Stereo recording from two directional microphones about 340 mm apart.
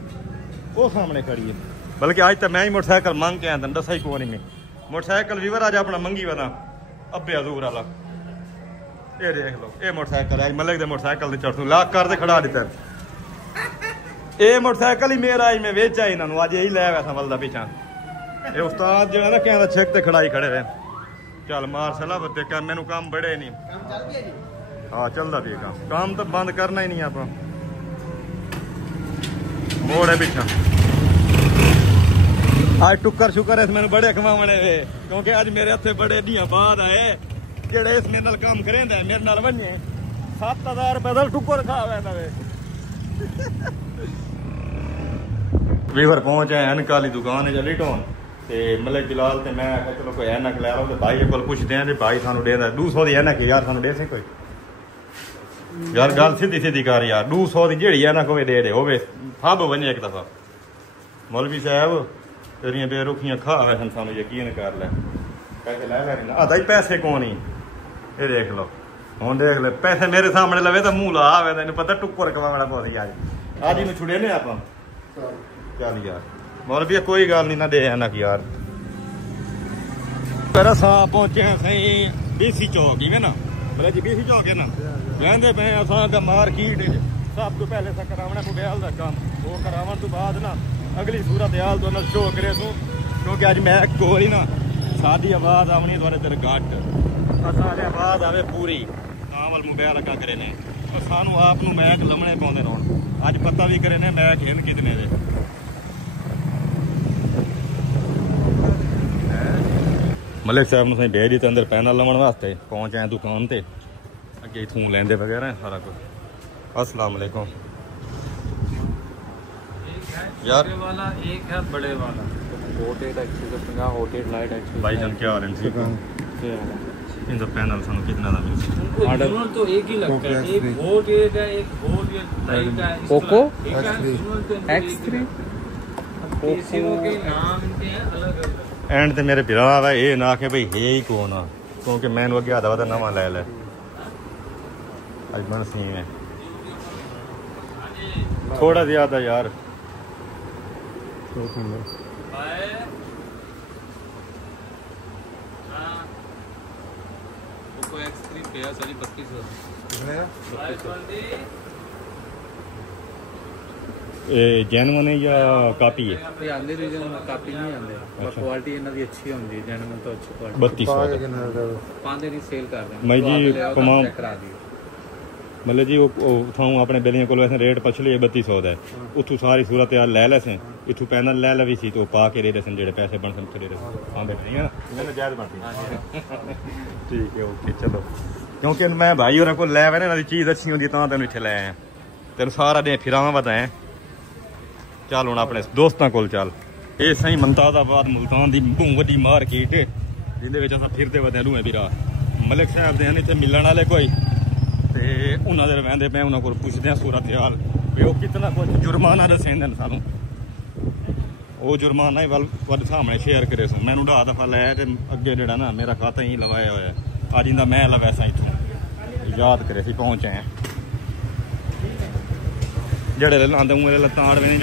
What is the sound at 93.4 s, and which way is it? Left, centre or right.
Speech, centre.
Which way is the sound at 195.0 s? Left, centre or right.
Centre.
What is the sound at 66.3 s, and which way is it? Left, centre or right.
A man's voice, centre.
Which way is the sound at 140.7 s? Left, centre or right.
Centre.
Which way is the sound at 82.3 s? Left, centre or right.
Left.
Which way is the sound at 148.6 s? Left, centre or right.
Centre.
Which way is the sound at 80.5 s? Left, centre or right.
Centre.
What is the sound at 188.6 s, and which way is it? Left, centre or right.
A man's voice, centre.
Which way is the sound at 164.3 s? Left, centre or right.
Centre.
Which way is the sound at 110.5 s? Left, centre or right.
Centre.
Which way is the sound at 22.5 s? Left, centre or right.
Centre.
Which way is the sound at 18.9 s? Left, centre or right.
Centre.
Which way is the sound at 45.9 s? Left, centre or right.
Centre.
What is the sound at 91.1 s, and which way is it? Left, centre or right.
Speech, centre.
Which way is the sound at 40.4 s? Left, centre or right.
Centre.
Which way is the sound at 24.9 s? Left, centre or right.
Centre.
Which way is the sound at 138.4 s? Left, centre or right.
Centre.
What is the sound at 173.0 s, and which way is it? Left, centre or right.
A man's voice, centre.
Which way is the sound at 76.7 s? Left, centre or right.
Centre.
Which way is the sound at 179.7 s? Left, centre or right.
Left.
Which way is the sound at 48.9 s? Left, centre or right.
Centre.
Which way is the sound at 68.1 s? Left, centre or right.
Centre.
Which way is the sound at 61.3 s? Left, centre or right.
Centre.